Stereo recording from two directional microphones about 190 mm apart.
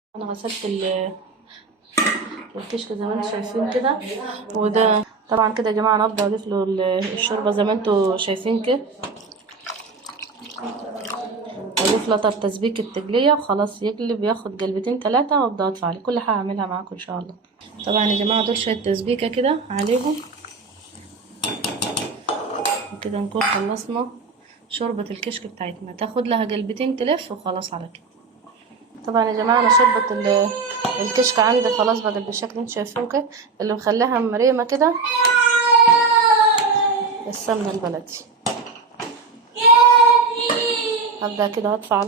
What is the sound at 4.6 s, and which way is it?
Speech, 35° right (ahead or behind).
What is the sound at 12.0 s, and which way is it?
Speech, 25° right (ahead or behind).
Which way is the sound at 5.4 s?
20° right (ahead or behind).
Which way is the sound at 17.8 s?
30° right (ahead or behind).